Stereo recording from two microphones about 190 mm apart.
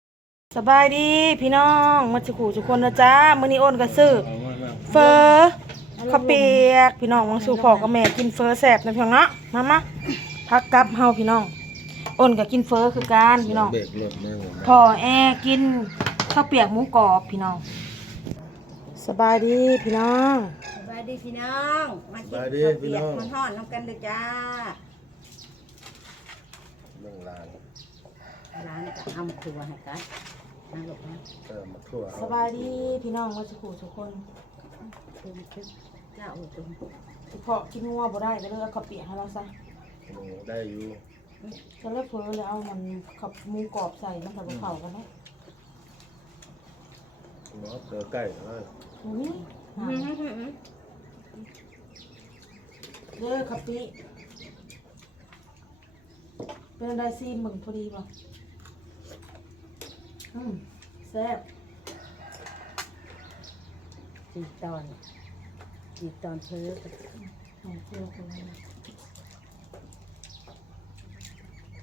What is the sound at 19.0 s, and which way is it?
A woman's voice, 15° left (ahead or behind).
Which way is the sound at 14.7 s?
5° right (ahead or behind).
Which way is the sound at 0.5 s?
5° right (ahead or behind).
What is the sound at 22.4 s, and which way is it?
Speech, 15° right (ahead or behind).